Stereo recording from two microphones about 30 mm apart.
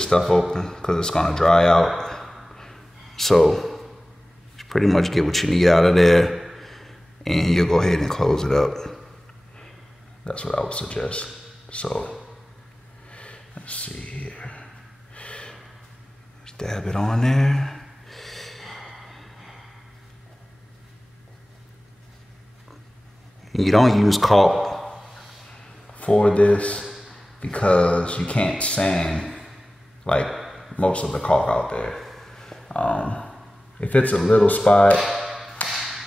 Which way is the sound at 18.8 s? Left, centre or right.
Centre.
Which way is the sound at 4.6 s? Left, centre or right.
Centre.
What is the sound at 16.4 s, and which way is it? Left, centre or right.
Speech, centre.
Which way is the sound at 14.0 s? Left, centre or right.
Left.